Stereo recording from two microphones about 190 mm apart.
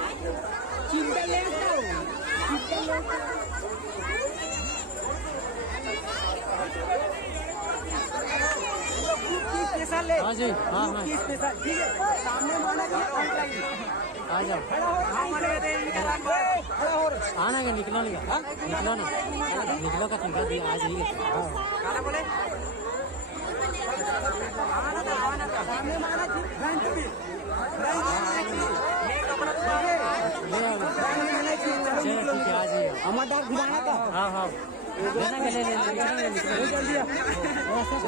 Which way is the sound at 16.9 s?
25° left (ahead or behind).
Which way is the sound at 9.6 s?
Centre (ahead or behind).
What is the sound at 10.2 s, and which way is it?
Speech, 25° left (ahead or behind).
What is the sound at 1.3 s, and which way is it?
Chatter, 50° right (ahead or behind).